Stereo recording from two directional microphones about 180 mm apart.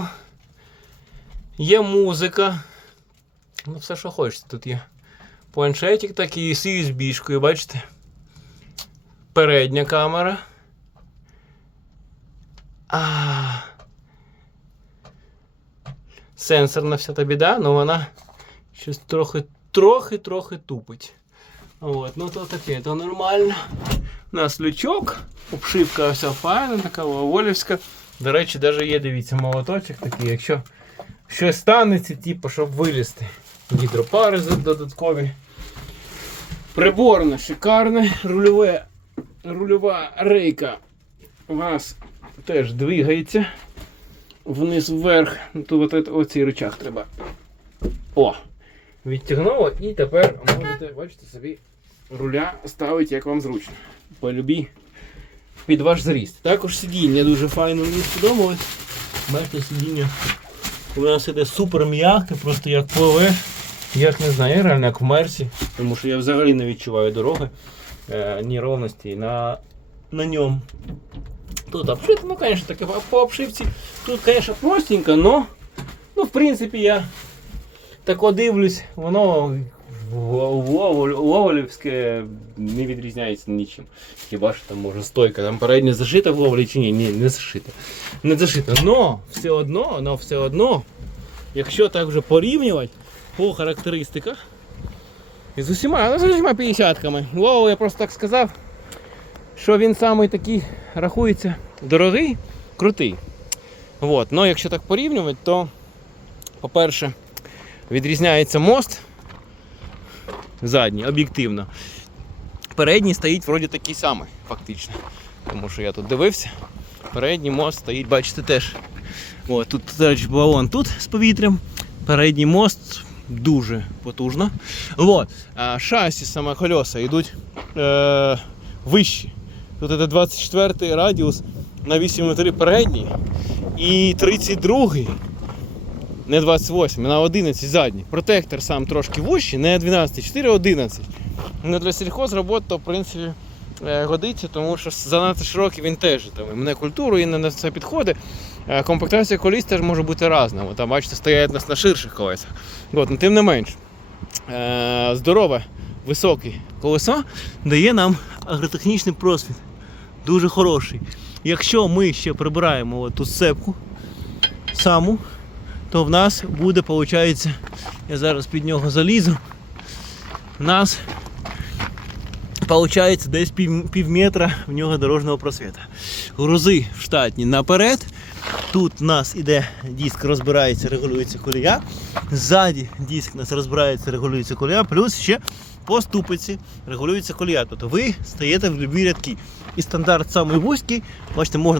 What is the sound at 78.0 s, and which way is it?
Speech, 25° right (ahead or behind).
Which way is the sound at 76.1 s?
25° right (ahead or behind).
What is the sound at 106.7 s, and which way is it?
Speech, 30° right (ahead or behind).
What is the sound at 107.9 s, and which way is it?
Speech, 5° right (ahead or behind).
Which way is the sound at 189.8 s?
20° right (ahead or behind).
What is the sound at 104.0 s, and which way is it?
Speech, 10° right (ahead or behind).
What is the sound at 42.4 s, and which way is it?
Speech, centre (ahead or behind).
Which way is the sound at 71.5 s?
40° right (ahead or behind).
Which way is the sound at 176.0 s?
Centre (ahead or behind).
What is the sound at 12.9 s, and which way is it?
Gasp, 20° right (ahead or behind).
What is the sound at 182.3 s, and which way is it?
Speech, 20° right (ahead or behind).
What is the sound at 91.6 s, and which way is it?
Speech, 30° right (ahead or behind).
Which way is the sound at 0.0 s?
20° right (ahead or behind).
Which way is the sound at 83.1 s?
35° right (ahead or behind).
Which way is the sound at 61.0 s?
35° right (ahead or behind).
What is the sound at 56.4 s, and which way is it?
Speech, 40° right (ahead or behind).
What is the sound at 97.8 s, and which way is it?
Speech, 25° right (ahead or behind).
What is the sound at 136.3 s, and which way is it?
Speech, 5° right (ahead or behind).